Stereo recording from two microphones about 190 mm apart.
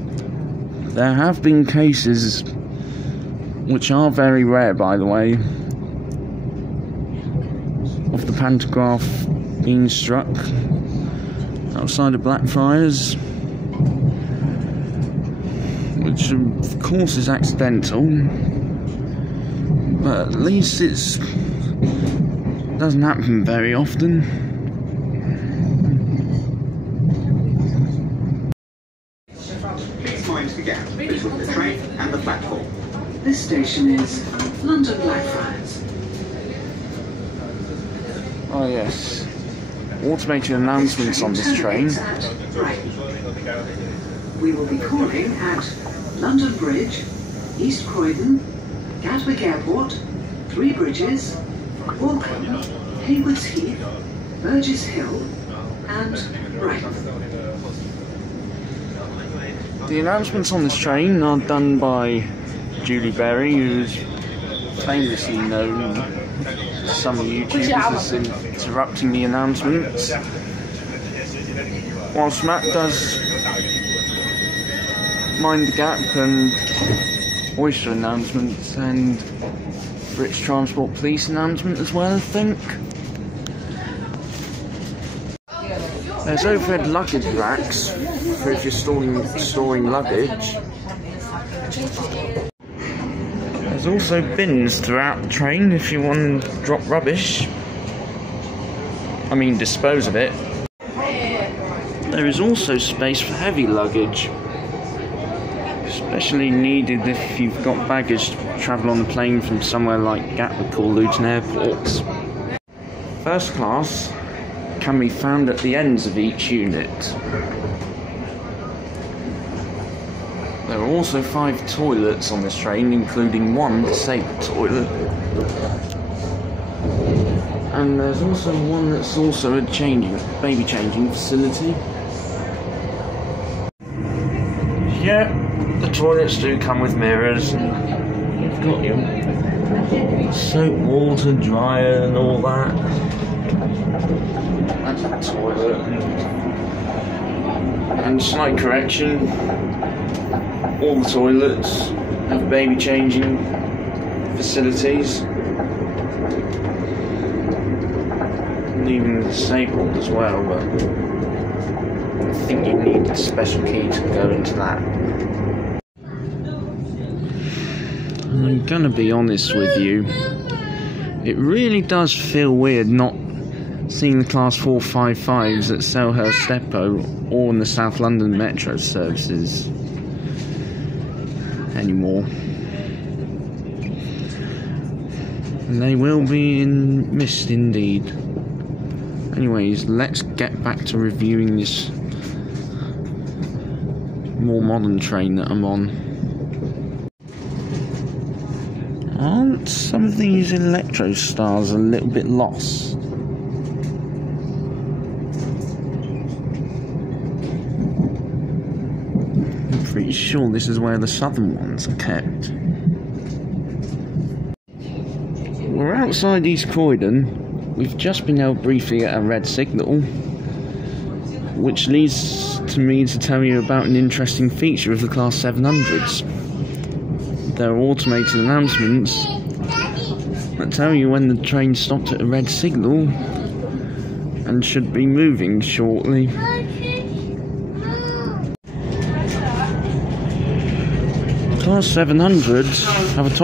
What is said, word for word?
There have been cases, which are very rare by the way, of the pantograph being struck outside of Blackfriars, which of course is accidental, but at least it's doesn't happen very often. Please mind the gap between the train and the platform. This station is London Blackfriars. Oh yes, automated announcements on this train. Right. We will be calling at London Bridge, East Croydon, Gatwick Airport, Three Bridges, Waltham, Haywards Heath, Burgess Hill, and Brighton. The announcements on this train are done by Julie Berry, who's famously known to some YouTubers as interrupting the announcements, whilst Matt does Mind the Gap and Oyster announcements and British Transport Police announcement as well, I think. There's overhead luggage racks for if you're storing, storing luggage. There's also bins throughout the train if you want to drop rubbish. I mean dispose of it. There is also space for heavy luggage, especially needed if you've got baggage to travel on the plane from somewhere like Gatwick or Luton airports. First class can be found at the ends of each unit. There are also five toilets on this train, including one disabled toilet. And there's also one that's also a changing, baby changing facility. Yeah, the toilets do come with mirrors, and you've got your soap, water, dryer and all that. That's the toilet. And slight correction, all the toilets have baby changing facilities. And even disabled as well, but I think you need a special key to go into that. And I'm gonna be honest with you, it really does feel weird not seeing the class four fifty-fives at Selhurst Depot or in the South London Metro services anymore. And they will be in missed indeed. Anyways, let's get back to reviewing this more modern train that I'm on. Aren't some of these Electro Stars a little bit lost? I'm pretty sure this is where the southern ones are kept. We're outside East Croydon. We've just been out briefly at a red signal, which leads to me to tell you about an interesting feature of the Class seven hundreds. There are automated announcements that tell you when the train stopped at a red signal and should be moving shortly. Class seven hundreds have a top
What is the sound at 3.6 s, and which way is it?
Speech, 35° right (ahead or behind).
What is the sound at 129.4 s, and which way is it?
Speech, centre (ahead or behind).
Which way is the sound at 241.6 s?
25° right (ahead or behind).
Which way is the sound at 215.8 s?
5° left (ahead or behind).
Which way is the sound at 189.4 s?
10° left (ahead or behind).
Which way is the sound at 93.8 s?
15° right (ahead or behind).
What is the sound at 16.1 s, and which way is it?
Speech, 35° right (ahead or behind).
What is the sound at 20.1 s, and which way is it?
Speech, 25° right (ahead or behind).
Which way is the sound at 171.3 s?
Centre (ahead or behind).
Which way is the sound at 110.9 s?
10° right (ahead or behind).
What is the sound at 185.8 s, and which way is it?
Speech, 10° right (ahead or behind).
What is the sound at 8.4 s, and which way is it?
Speech, 20° right (ahead or behind).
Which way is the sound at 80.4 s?
10° right (ahead or behind).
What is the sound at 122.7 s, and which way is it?
Speech, 10° right (ahead or behind).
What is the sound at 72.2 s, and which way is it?
Speech, 5° right (ahead or behind).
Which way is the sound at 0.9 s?
20° right (ahead or behind).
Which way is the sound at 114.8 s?
10° right (ahead or behind).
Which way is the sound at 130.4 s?
15° left (ahead or behind).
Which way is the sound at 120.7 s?
5° right (ahead or behind).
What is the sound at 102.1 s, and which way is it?
Speech, centre (ahead or behind).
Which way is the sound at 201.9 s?
15° right (ahead or behind).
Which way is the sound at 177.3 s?
5° right (ahead or behind).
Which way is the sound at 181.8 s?
15° right (ahead or behind).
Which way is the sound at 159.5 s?
5° left (ahead or behind).